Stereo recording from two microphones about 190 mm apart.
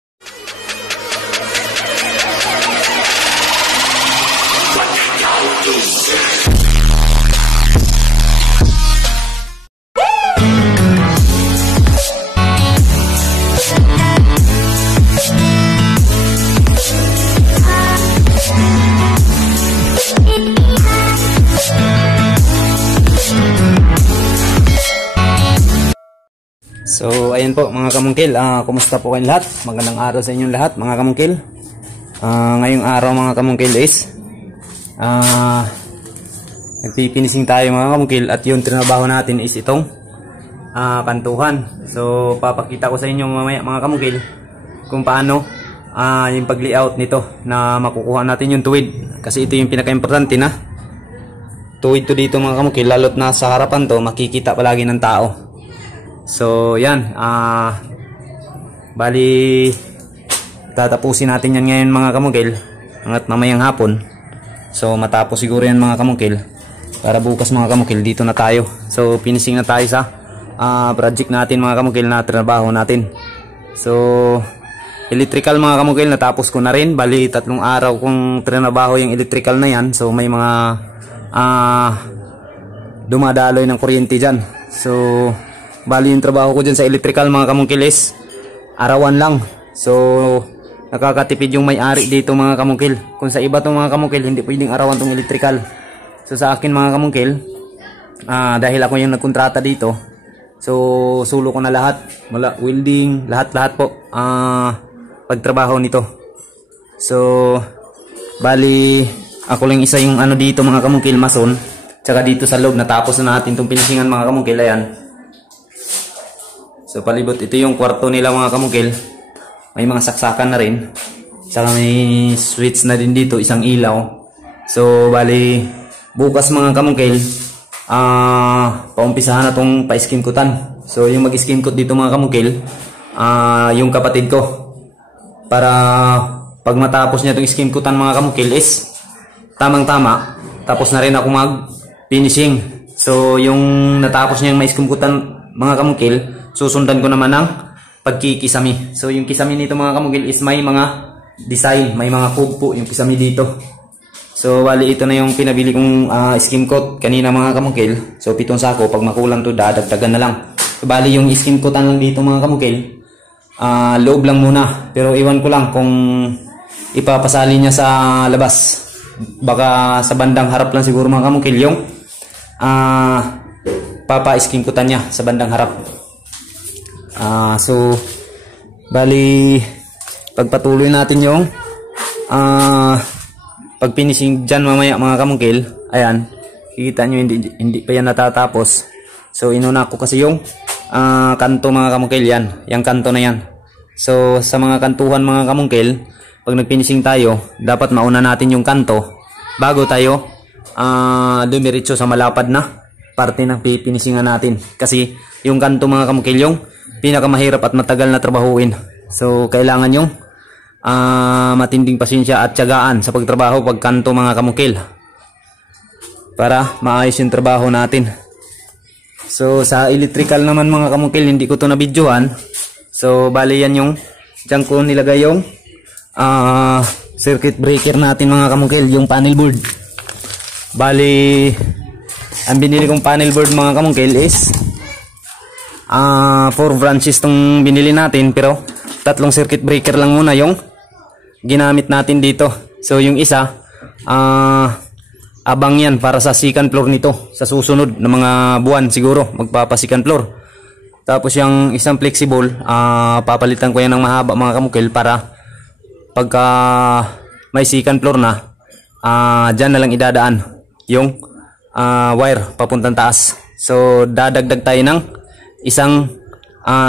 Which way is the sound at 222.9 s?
10° right (ahead or behind).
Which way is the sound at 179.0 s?
30° left (ahead or behind).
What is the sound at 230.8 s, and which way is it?
Speech, 5° left (ahead or behind).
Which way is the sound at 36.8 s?
15° left (ahead or behind).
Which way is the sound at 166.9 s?
Centre (ahead or behind).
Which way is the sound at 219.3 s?
20° right (ahead or behind).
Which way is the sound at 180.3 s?
10° right (ahead or behind).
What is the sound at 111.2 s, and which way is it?
Speech, 10° right (ahead or behind).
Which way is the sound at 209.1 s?
15° left (ahead or behind).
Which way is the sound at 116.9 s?
Centre (ahead or behind).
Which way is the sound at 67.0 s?
30° right (ahead or behind).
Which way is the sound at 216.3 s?
5° right (ahead or behind).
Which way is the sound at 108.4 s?
15° left (ahead or behind).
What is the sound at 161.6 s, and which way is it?
Speech, 20° left (ahead or behind).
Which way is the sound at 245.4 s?
5° left (ahead or behind).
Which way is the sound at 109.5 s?
5° right (ahead or behind).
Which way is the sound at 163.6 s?
Centre (ahead or behind).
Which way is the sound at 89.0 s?
15° right (ahead or behind).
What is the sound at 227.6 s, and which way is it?
Speech, 25° left (ahead or behind).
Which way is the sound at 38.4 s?
15° right (ahead or behind).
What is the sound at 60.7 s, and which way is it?
Speech, 15° right (ahead or behind).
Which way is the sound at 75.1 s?
Centre (ahead or behind).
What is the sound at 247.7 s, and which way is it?
A man's voice, centre (ahead or behind).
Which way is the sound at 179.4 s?
10° left (ahead or behind).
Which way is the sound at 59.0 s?
10° right (ahead or behind).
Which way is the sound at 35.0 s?
20° left (ahead or behind).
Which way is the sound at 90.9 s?
10° right (ahead or behind).